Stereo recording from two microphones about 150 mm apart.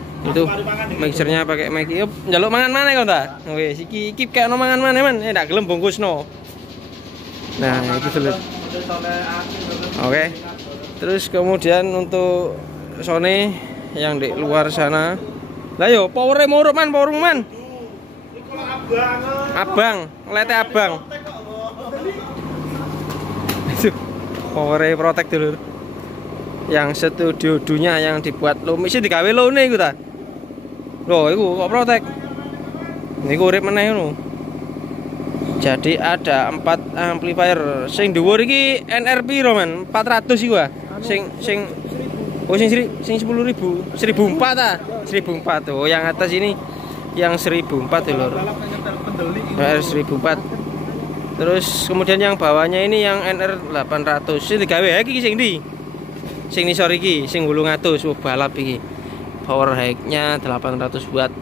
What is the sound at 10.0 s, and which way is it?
A man's voice, 15° right (ahead or behind).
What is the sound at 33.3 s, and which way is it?
Speech, 10° right (ahead or behind).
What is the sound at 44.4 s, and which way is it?
Speech, 15° left (ahead or behind).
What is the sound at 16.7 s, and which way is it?
Speech, 20° right (ahead or behind).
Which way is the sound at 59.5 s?
10° left (ahead or behind).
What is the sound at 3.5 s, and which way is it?
Speech, centre (ahead or behind).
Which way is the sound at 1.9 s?
25° right (ahead or behind).